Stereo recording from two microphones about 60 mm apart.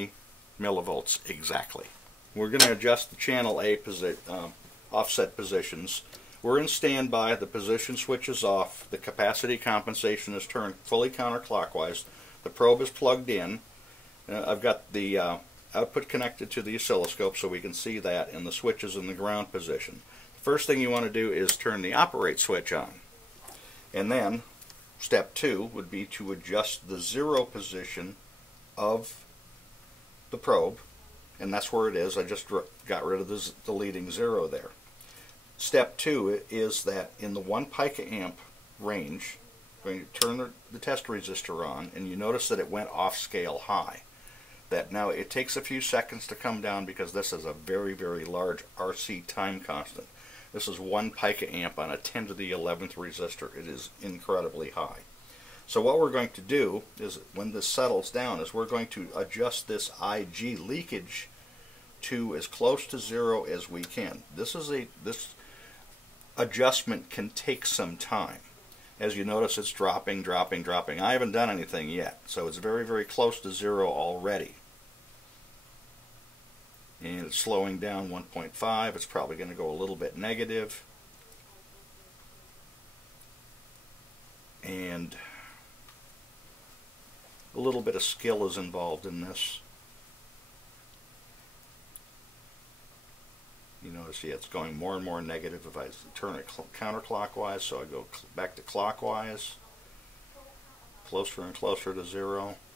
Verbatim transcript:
millivolts exactly. We're going to adjust the channel A posi um, offset positions. We're in standby, the position switch is off, the capacity compensation is turned fully counterclockwise, the probe is plugged in, uh, I've got the uh, output connected to the oscilloscope so we can see that, and the switch is in the ground position. The first thing you want to do is turn the operate switch on, and then step two would be to adjust the zero position of the probe, and that's where it is. I just got rid of the, the leading zero there. Step two is that in the one picoamp range, I'm going to turn the, the test resistor on, and you notice that it went off scale high. That now it takes a few seconds to come down because this is a very, very large R C time constant. This is one picoamp on a ten to the eleventh resistor. It is incredibly high. So what we're going to do is, when this settles down, is we're going to adjust this I G leakage to as close to zero as we can. This is a this adjustment can take some time. As you notice, it's dropping, dropping, dropping. I haven't done anything yet, so it's very, very close to zero already. And it's slowing down one point five. It's probably going to go a little bit negative. And a little bit of skill is involved in this. You notice, yeah, it's going more and more negative if I turn it counterclockwise, so I go back to clockwise, closer and closer to zero.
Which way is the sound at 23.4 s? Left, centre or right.
Centre.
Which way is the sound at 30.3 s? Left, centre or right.
Centre.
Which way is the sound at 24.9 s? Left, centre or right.
Centre.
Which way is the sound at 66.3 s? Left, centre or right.
Centre.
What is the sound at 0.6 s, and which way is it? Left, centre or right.
Speech, left.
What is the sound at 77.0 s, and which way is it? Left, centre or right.
Speech, centre.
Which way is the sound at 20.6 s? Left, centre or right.
Centre.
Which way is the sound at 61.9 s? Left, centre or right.
Centre.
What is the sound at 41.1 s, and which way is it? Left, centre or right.
Speech, centre.